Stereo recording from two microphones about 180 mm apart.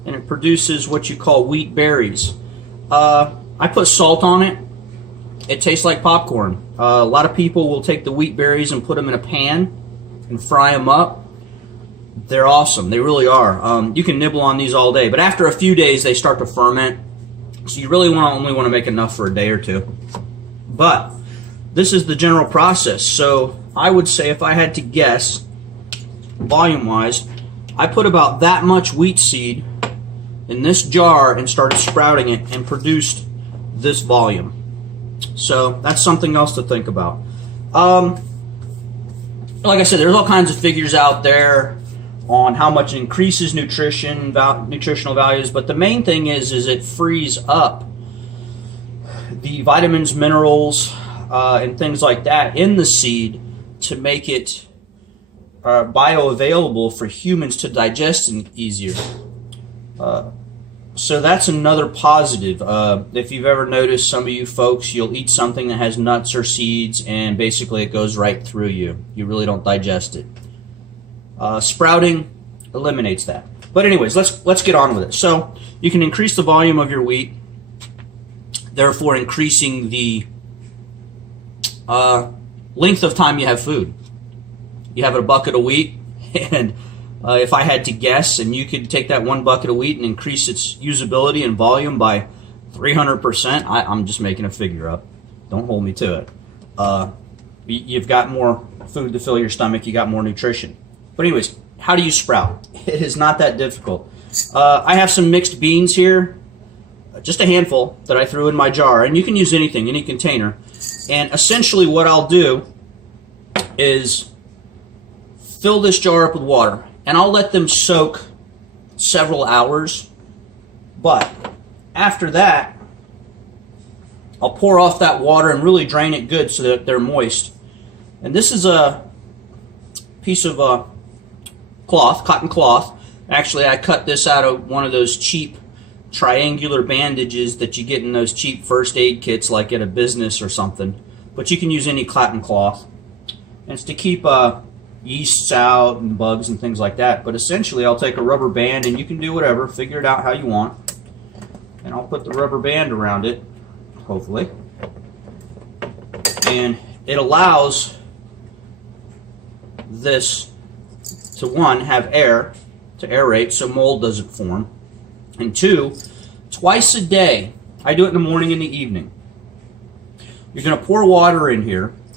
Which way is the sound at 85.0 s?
30° left (ahead or behind).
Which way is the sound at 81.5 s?
35° left (ahead or behind).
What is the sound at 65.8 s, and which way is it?
Speech, 25° left (ahead or behind).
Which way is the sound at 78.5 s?
30° left (ahead or behind).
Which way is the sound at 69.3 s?
30° left (ahead or behind).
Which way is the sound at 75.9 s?
25° left (ahead or behind).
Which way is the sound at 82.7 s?
35° left (ahead or behind).